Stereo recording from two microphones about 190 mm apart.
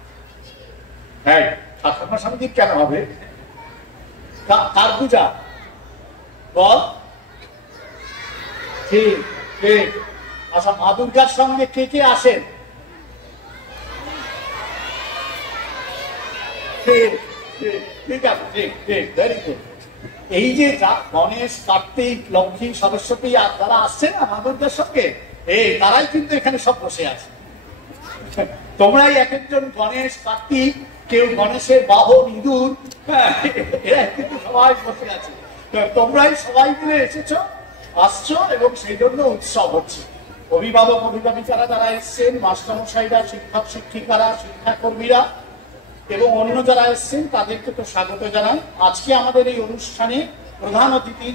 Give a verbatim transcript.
হ্যাঁ, ঠাকুর সাংঘিক কেন হবে? কার পূজা? ঠিক ঠিক। আচ্ছা, মা দুর্গার সঙ্গে কে কে আসেন? ঠিক ঠিক ঠিক আছে, ঠিক ঠিক, ভেরি গুড। এই যে গণেশ, কার্তিক, লক্ষ্মী, সরস্বতী আর তারা আসছে না মা দুর্গার সঙ্গে, এই তারাই কিন্তু এখানে সব বসে আছে। তোমরাই এক একজন গণেশ, কার্তিক, কেউ গণেশের বাহন, ইঁদুর, এরা কিন্তু সবাই বসে আছে। তোমরাই সবাই মিলে এসেছো, আসছো, এবং সেই জন্য উৎসব হচ্ছে। অভিভাবক অভিভাবিকারা যারা এসছেন, মাস্টারমশাইরা, শিক্ষক শিক্ষিকারা, শিক্ষাকর্মীরা এবং অন্য যারা এসছেন তাদেরকে তো স্বাগত জানাই। আজকে আমাদের এই অনুষ্ঠানে প্রধান অতিথি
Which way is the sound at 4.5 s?
40° left (ahead or behind).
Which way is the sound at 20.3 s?
40° left (ahead or behind).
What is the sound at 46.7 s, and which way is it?
A woman's voice, 35° left (ahead or behind).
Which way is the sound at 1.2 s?
40° left (ahead or behind).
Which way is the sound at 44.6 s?
40° left (ahead or behind).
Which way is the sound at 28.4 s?
35° left (ahead or behind).